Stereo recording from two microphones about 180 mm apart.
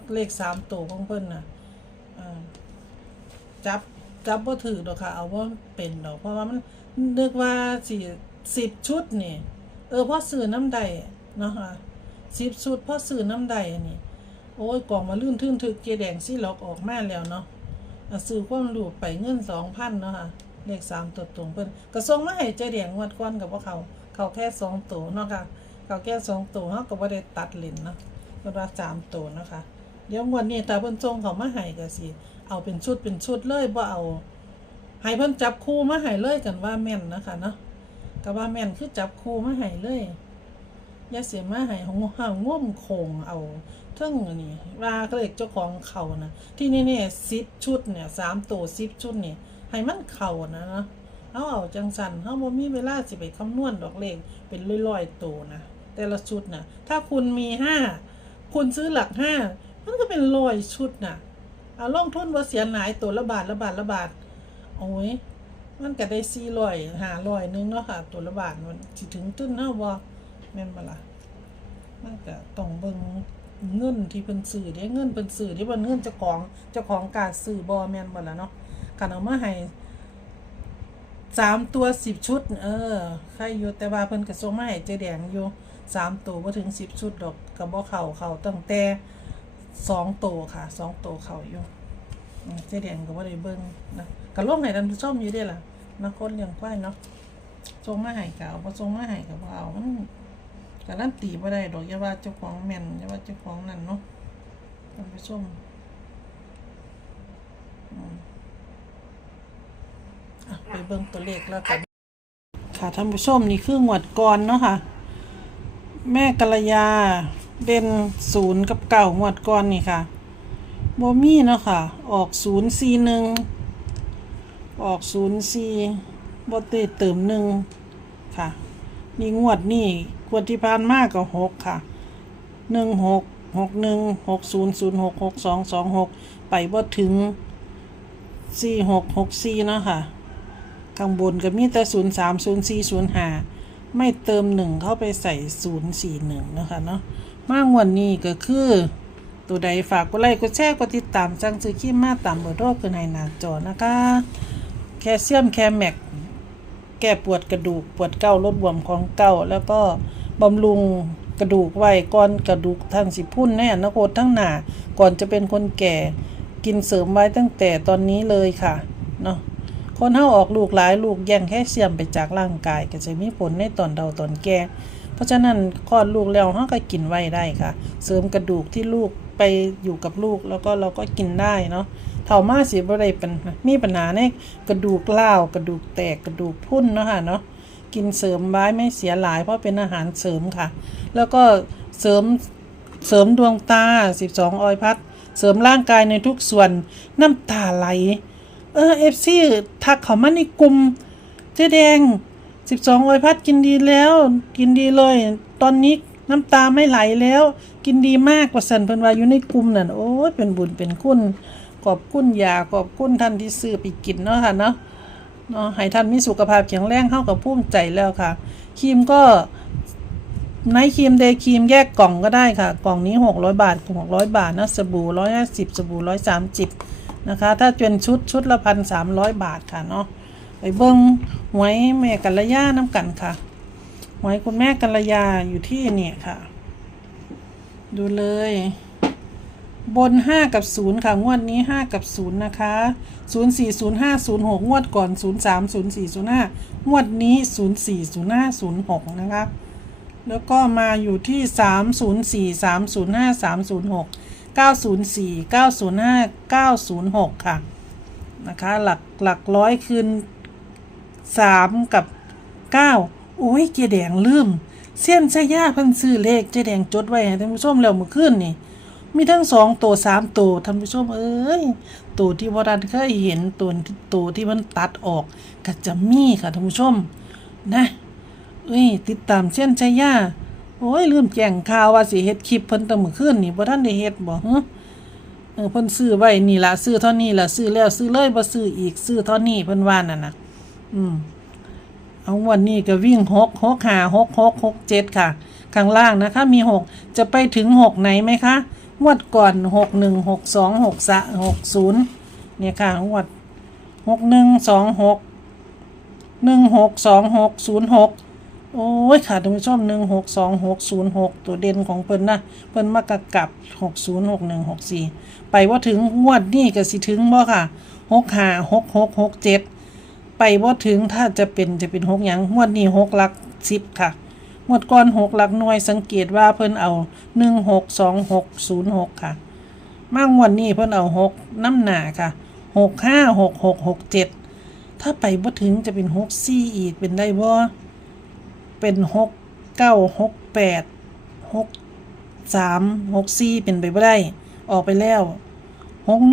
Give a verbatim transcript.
เลขสามตัวของเพิ่นน่ะจับจับบ่ถือดอกค่ะเอาว่าเป็นดอกเพราะว่ามันนึกว่าสิสิบชุดนี่เออพอซื้อน้ำใดเนาะค่ะสิบชุดพอซื้อน้ำใดนี่โอ้ยกล่องมาลื่นทึ่นถึกเจแดงซี่ล็อกออกมาแล้วเนาะซื้อความรู้ไปเงิน สองพัน เนาะค่ะเลขสามตัวตรงเพิ่นก็ส่งมาให้เจแดงงวดก่อนกับว่าเขาเขาแค่สองตัวเนาะค่ะเขาแค่สองตัวเฮาก็บ่ได้ตัดเลนเนาะเพิ่นว่าสามตัวนะคะเดี๋ยวงวดนี้ถ้าเพิ่นส่งเขามาให้ก็สิเอาเป็นชุดเป็นชุดเลยบ่เอาให้เพิ่นจับคู่มาให้เลยกันว่าแม่นนะคะเนาะก็ว่าแม่นคือจับคู่มาให้เลยอย่าเสียมาให้ของห่างง่วมโคงเอาเทิงนี่ว่าก็เลขเจ้าของเขานะที่แน่ๆสิบชุดเนี่ยสามตัวสิบชุดนี่ให้มันเข้านะเนาะเฮาเอาจังซั่นเฮาบ่มีเวลาสิไปคำนวณดอกเลขเป็นร้อยๆตัวนะแต่ละชุดน่ะถ้าคุณมีห้าคุณซื้อหลักห้ามันก็เป็นร้อยชุดน่ะเอาลงทุนบ่เสียหลายตัวละบาทละบาทละบาทโอ้ยมันก็ได้สี่ร้อย ห้าร้อยนึงเนาะค่ะตัวละบาทมันสิถึงตึ้นเฮาบ่แม่นบ่ล่ะมันก็ต้องเบิ่งเงินที่เพิ่นซื้อเด้เงินเพิ่นซื้อที่เพิ่นเงินเจ้าของเจ้าของกล้าซื้อบ่แม่นบ่ล่ะเนาะคันเอามาให้สามตัวสิบชุดเออใครอยู่แต่ว่าเพิ่นก็ส่งมาให้เจ๊แดงอยู่สามตัวบ่ถึงสิบชุดดอกก็บ่เข้าเข้าตั้งแต่สองตัวค่ะสองตัวเข้าอยู่เจ๊แดงก็บ่ได้เบิ่งนะก็ลงให้ท่านผู้ชมอยู่เด้ล่ะนะคนเลี้ยงควายเนาะส่งมาให้ก็เอาบ่ส่งมาให้ก็บ่เอามันการันตีบ่ได้ดอกอย่าว่าเจ้าของแม่นอย่าว่าเจ้าของนั่นเนาะท่านผู้ชมอืมอ่ะไปเบิ่งตัวเลขแล้วกันค่ะท่านผู้ชมนี่คืองวดก่อนเนาะค่ะแม่กัลยาเด่นศูนย์กับเก้างวดก่อนนี่ค่ะบ่มีเนาะค่ะออกศูนย์สี่หนึ่งออกศูนย์สี่บ่ได้เติมหนึ่งค่ะนี่งวดนี่งวดที่ผ่านมาก็หกค่ะหนึ่งหก หกหนึ่ง หกศูนย์ ศูนย์หก หกสอง สองหกไปบ่ถึงสี่หก หกสี่เนาะค่ะข้างบนก็มีแต่ศูนย์สาม ศูนย์สี่ ศูนย์ห้าไม่เติมหนึ่งเข้าไปใส่ศูนย์สี่หนึ่งนะคะเนาะมางวดนี้ก็คือตัวใดฝากกดไลค์กดแชร์กดติดตามจังซื้อคลิปมาตามเบอร์โทรขึ้นให้หน้าจอนะคะแคลเซียมแคแม็กแก้ปวดกระดูกปวดเก้าลดบวมของเก้าแล้วก็บำรุงกระดูกไว้ก่อนกระดูกท่านสิพุ่นแน่นะโคตรทั้งหน้าก่อนจะเป็นคนแก่กินเสริมไว้ตั้งแต่ตอนนี้เลยค่ะเนาะคนเฮาออกลูกหลายลูกแย่งแคลเซียมไปจากร่างกายก็จะมีผลในตอนเฒ่าตอนแก่ เพราะฉะนั้นคลอดลูกแล้วเราก็กินไว้ได้ค่ะเสริมกระดูกที่ลูกไปอยู่กับลูกแล้วก็เราก็กินได้เนาะเท่ามาสิบ่ได้เป็นมีปัญหาในกระดูกร้าวกระดูกแตกกระดูกพุ่นเนาะค่ะเนาะกินเสริมไว้ไม่เสียหลายเพราะเป็นอาหารเสริมค่ะแล้วก็เสริมเสริมดวงตาสิบสองออยพัดเสริมร่างกายในทุกส่วนน้ำตาไหลเออ เอฟ ซี ทักเข้ามาในกลุ่มเจ๊แดงสิบสองออยพัดกินดีแล้วกินดีเลยตอนนี้น้ำตาไม่ไหลแล้วกินดีมากกว่าสันเพิ่นว่าอยู่ในกลุ่มนั่นโอ้ยเป็นบุญเป็นคุณขอบคุณยาขอบคุณท่านที่ซื้อไปกินเนาะค่ะเนาะเนาะให้ท่านมีสุขภาพแข็งแรงเข้ากับภูมิใจแล้วค่ะครีมก็ไนท์ครีมเดย์ครีมแยกกล่องก็ได้ค่ะกล่องนี้หกร้อยบาทหกร้อยบาทนะสบู่หนึ่งร้อยห้าสิบสบู่หนึ่งร้อยสามสิบนะคะถ้าเป็นชุดชุดละ หนึ่งพันสามร้อย บาทค่ะเนาะไปเบิ่งหวยแม่กัลยาน้ำกันค่ะหวยคุณแม่กัลยาอยู่ที่เนี่ยค่ะดูเลยบนห้ากับศูนย์ค่ะงวดนี้ห้ากับศูนย์นะคะศูนย์สี่ ศูนย์ห้า ศูนย์หกงวดก่อนศูนย์สาม ศูนย์สี่ ศูนย์ห้างวดนี้ศูนย์สี่ ศูนย์ห้า ศูนย์หกนะคะแล้วก็มาอยู่ที่สาม ศูนย์สี่ สาม ศูนย์ห้า สาม ศูนย์หก เก้า ศูนย์สี่ เก้า ศูนย์ห้า เก้า ศูนย์หกค่ะนะคะหลักหลักร้อยคืนสามกับเก้าโอ้ยเจ๊แดงลืมเส้นใช้ยาเพิ่นซื้อเลขเจ๊แดงจดไว้ให้ท่านผู้ชมแล้วเมื่อคืนนี่มีทั้งสองตัวสามตัวท่านผู้ชมเอ้ยตัวที่บ่ทันเคยเห็นตัวตัวที่มันตัดออกก็จะมีค่ะท่านผู้ชมนะเอ้ยติดตามเส้นใช้ยาโอ้ยลืมแจ้งข่าวว่าสิเฮ็ดคลิปเพิ่นแต่เมื่อคืนนี่บ่ทันได้เฮ็ดบ่ฮะเออเพิ่นซื้อไว้นี่ล่ะซื้อเท่านี้ล่ะซื้อแล้วซื้อเลยบ่ซื้ออีกซื้อเท่านี้เพิ่นว่านั่นน่ะอืมเอาวันนี้ก็วิ่งหก หก ห้า หก หก หก เจ็ดค่ะข้างล่างนะคะมีหกจะไปถึงหกไหนไหมคะงวดก่อนหก หนึ่ง หก สอง หก สาม หก ศูนย์เนี่ยค่ะงวดหก หนึ่ง สอง หก หนึ่ง หก สอง หก ศูนย์ หกโอ้ยค่ะท่านผู้ชมหนึ่ง หก สอง หก ศูนย์ หกตัวเด่นของเพิ่นนะเพิ่นมากะกับหก ศูนย์ หก หนึ่ง หก สี่ไปว่าถึงงวดนี้ก็สิถึงบ่ค่ะหก ห้า หก หก หก เจ็ดไปว่าถึงถ้าจะเป็นจะเป็นหกหยังงวดนี้หกหลักสิบค่ะงวดก่อนหกหลักหน่วยสังเกตว่าเพิ่นเอาหนึ่ง หก สอง หก ศูนย์ หกค่ะมางวดนี้เพิ่นเอาหกน้ำหนาค่ะหก ห้า หก หก หก เจ็ดถ้าไปบ่ถึงจะเป็นหก สี่อีกเป็นได้บ่เป็นหก เก้า หก แปด หก สาม หก สี่เป็นไปบ่ได้ออกไปแล้วหก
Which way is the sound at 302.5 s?
5° left (ahead or behind).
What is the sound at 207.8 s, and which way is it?
Speech, 5° left (ahead or behind).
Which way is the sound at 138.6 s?
5° right (ahead or behind).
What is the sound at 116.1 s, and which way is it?
Speech, 5° right (ahead or behind).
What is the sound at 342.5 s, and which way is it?
Speech, centre (ahead or behind).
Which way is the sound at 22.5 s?
10° left (ahead or behind).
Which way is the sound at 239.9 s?
Centre (ahead or behind).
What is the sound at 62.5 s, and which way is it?
A woman's voice, 5° left (ahead or behind).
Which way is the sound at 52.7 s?
10° left (ahead or behind).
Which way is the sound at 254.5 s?
10° left (ahead or behind).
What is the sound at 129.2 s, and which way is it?
Speech, centre (ahead or behind).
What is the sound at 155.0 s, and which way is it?
A woman's voice, 5° right (ahead or behind).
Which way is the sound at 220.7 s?
10° right (ahead or behind).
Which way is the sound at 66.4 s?
5° left (ahead or behind).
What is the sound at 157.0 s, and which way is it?
A woman's voice, 10° right (ahead or behind).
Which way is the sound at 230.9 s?
Centre (ahead or behind).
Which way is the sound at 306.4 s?
5° left (ahead or behind).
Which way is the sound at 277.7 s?
Centre (ahead or behind).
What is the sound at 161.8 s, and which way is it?
A woman's voice, 5° right (ahead or behind).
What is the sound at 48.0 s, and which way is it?
A woman's voice, 10° left (ahead or behind).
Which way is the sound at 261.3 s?
5° left (ahead or behind).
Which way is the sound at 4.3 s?
10° left (ahead or behind).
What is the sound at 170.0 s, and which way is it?
Speech, centre (ahead or behind).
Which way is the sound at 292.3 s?
5° left (ahead or behind).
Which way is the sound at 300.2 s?
20° left (ahead or behind).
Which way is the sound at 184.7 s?
10° right (ahead or behind).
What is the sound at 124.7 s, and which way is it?
Speech, 5° right (ahead or behind).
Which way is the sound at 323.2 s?
5° right (ahead or behind).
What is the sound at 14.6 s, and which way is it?
Speech, 10° left (ahead or behind).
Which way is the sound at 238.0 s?
Centre (ahead or behind).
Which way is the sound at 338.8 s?
5° right (ahead or behind).